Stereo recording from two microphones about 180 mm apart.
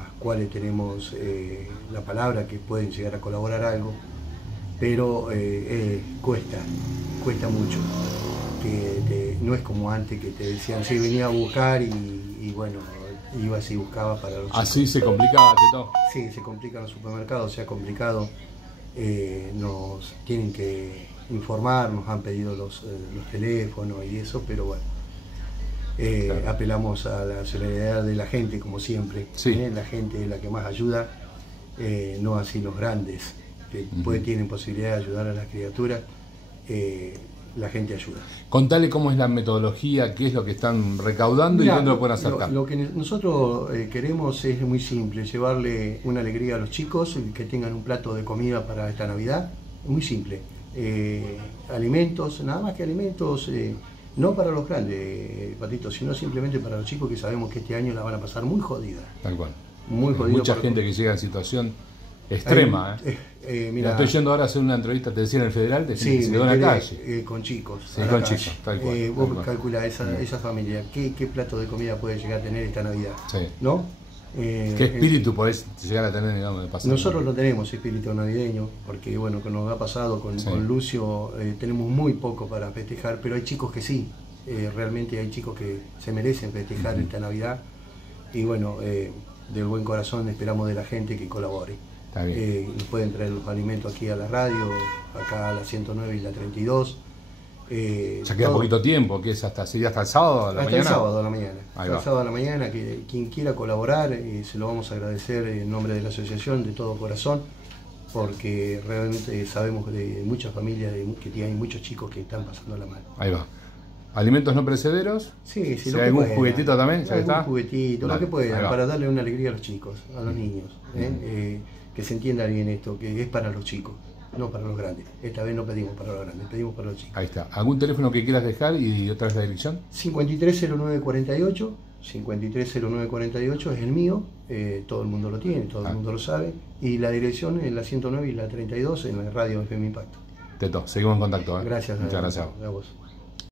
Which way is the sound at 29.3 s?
20° left (ahead or behind).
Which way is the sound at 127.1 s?
20° left (ahead or behind).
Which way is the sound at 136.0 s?
5° left (ahead or behind).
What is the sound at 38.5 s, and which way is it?
Speech, 25° left (ahead or behind).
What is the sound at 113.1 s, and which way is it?
Speech, 15° left (ahead or behind).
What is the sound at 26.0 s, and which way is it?
Speech, 10° left (ahead or behind).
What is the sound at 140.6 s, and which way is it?
A man's voice, 15° left (ahead or behind).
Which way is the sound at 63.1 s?
10° left (ahead or behind).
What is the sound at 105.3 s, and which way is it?
Speech, 5° left (ahead or behind).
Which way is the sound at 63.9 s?
25° left (ahead or behind).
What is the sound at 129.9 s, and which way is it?
A man's voice, 5° left (ahead or behind).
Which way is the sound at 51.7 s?
10° left (ahead or behind).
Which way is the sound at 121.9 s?
10° left (ahead or behind).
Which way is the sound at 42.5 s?
10° left (ahead or behind).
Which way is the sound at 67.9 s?
15° left (ahead or behind).